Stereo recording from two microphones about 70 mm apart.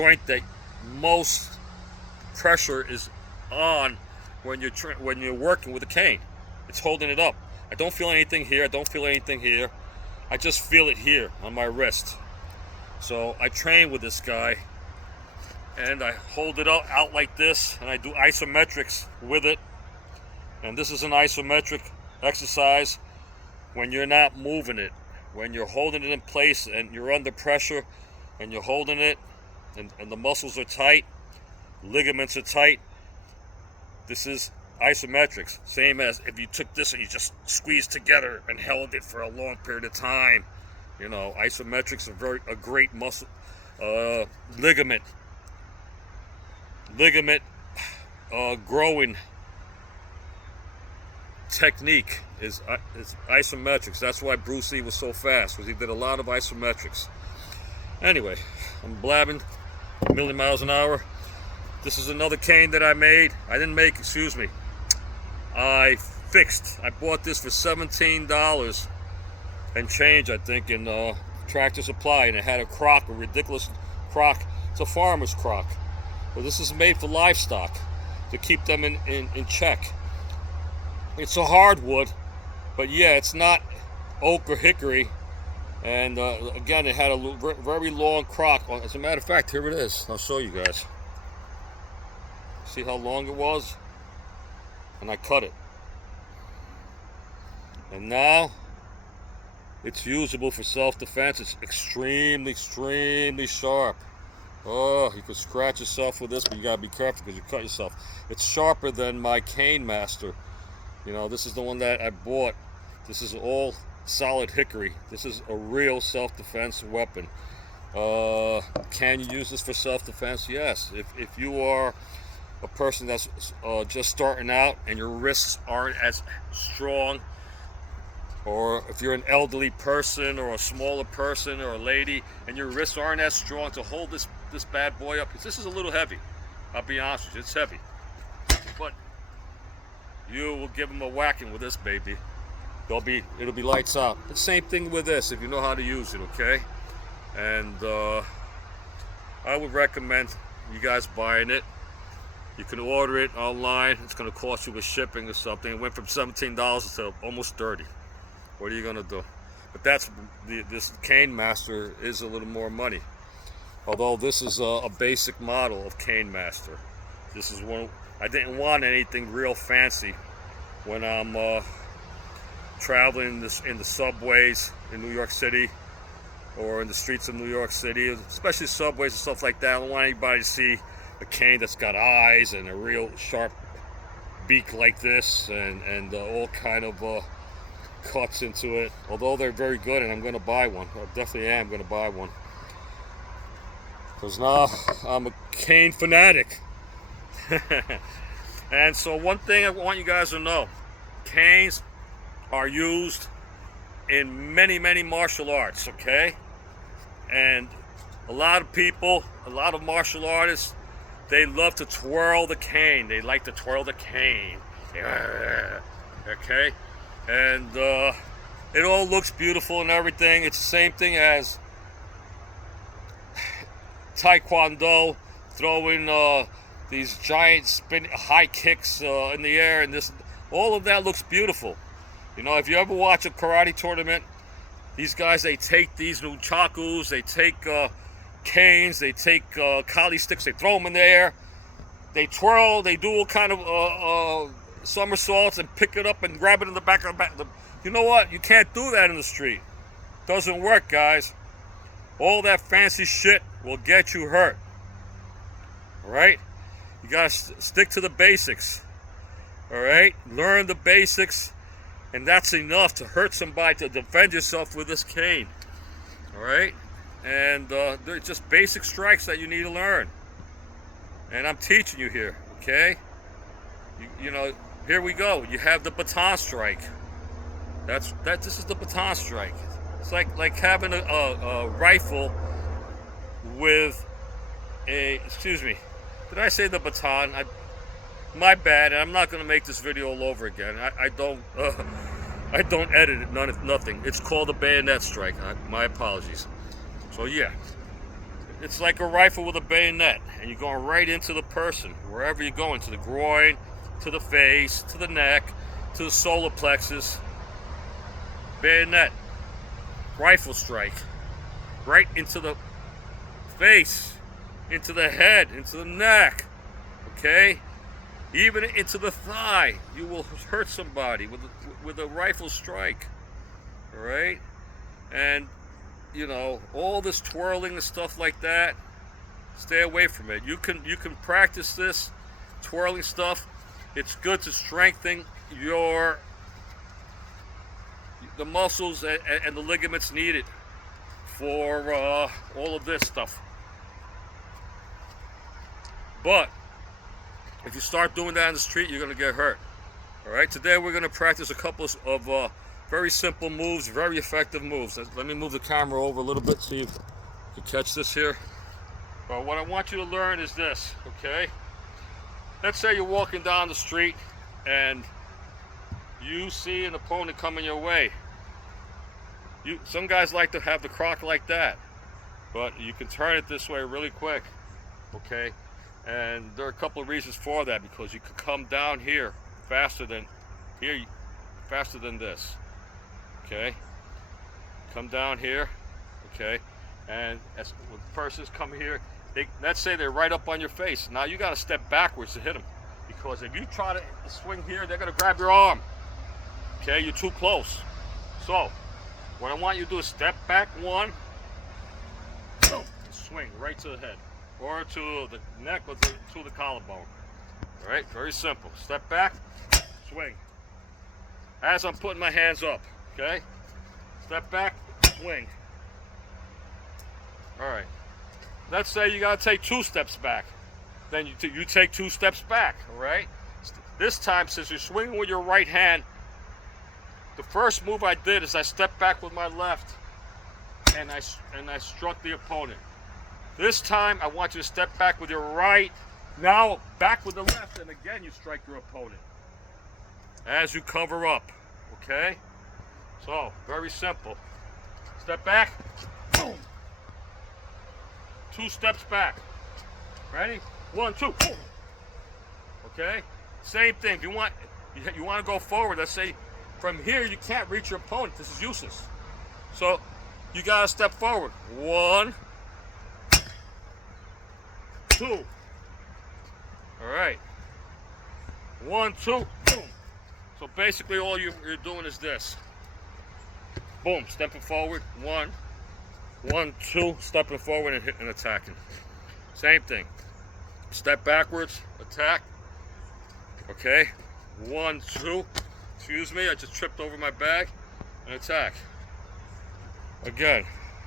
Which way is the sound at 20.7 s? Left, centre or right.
Right.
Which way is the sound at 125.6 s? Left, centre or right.
Right.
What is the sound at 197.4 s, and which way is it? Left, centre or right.
Speech, right.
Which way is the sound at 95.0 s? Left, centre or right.
Right.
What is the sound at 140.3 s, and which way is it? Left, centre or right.
Speech, right.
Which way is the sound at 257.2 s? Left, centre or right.
Right.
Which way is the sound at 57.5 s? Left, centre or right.
Right.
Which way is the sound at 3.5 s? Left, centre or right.
Right.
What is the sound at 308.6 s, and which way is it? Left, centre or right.
Speech, centre.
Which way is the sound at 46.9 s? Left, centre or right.
Right.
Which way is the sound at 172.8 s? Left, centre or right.
Right.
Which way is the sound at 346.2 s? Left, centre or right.
Right.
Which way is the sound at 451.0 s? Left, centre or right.
Centre.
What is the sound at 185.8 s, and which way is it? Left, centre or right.
Speech, right.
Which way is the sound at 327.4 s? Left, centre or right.
Right.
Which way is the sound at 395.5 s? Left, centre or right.
Centre.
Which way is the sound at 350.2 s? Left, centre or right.
Right.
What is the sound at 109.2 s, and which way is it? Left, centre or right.
Speech, right.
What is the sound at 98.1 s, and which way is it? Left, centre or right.
Speech, right.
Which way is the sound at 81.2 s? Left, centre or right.
Right.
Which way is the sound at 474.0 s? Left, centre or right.
Centre.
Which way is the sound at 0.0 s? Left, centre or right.
Right.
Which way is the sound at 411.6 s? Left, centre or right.
Centre.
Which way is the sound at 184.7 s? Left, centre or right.
Right.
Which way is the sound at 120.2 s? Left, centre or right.
Right.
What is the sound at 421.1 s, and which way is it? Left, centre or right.
Speech, centre.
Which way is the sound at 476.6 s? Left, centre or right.
Right.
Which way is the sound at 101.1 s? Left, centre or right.
Right.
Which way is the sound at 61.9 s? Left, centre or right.
Right.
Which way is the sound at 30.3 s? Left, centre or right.
Right.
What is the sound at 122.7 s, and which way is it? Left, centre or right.
Speech, right.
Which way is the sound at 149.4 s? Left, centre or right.
Right.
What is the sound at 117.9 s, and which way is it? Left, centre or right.
Speech, right.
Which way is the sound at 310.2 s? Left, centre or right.
Right.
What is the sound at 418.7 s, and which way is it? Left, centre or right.
Speech, centre.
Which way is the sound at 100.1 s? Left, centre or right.
Right.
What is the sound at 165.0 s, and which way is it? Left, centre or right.
Speech, right.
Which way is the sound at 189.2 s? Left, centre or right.
Right.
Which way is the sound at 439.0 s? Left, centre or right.
Centre.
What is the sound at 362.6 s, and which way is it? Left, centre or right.
Speech, centre.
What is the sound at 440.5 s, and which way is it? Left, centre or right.
Speech, right.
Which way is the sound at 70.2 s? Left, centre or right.
Right.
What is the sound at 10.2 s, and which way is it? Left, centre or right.
Speech, right.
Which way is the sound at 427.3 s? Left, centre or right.
Centre.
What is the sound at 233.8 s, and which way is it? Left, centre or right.
Speech, right.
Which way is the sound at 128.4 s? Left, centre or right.
Right.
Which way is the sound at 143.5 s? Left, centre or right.
Right.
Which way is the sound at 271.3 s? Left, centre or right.
Right.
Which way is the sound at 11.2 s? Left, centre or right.
Right.